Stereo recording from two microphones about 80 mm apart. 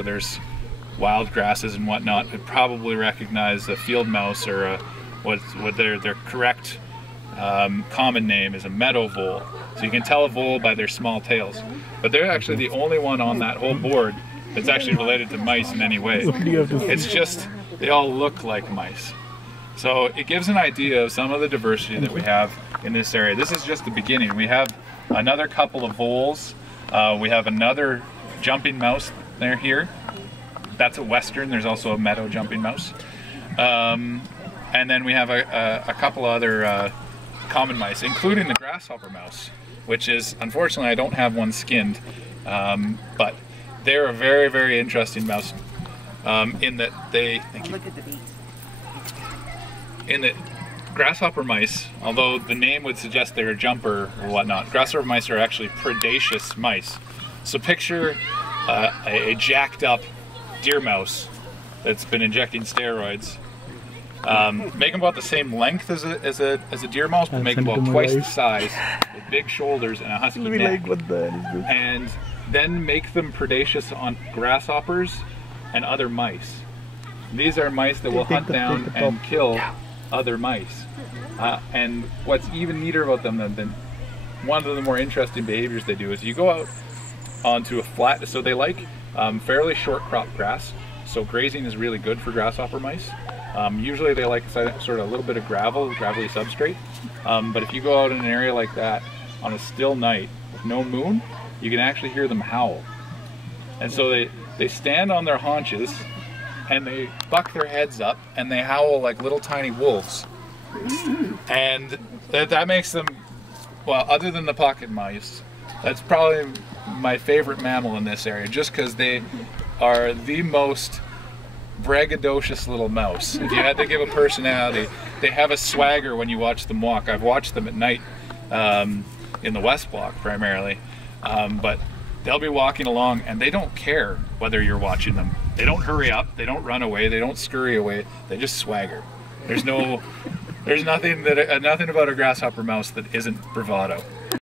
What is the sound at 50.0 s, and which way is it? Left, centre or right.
Speech, centre.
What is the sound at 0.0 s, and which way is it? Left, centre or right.
Speech, centre.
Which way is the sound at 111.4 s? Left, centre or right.
Centre.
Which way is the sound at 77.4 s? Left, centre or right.
Left.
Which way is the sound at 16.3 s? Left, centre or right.
Left.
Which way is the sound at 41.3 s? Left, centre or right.
Centre.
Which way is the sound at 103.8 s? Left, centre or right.
Left.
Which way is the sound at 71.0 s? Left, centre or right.
Centre.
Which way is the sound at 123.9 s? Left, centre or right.
Centre.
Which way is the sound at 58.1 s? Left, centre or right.
Right.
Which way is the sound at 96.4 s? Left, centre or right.
Left.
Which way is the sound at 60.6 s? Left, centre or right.
Centre.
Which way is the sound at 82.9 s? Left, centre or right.
Left.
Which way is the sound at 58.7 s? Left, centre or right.
Centre.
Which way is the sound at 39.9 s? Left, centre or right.
Centre.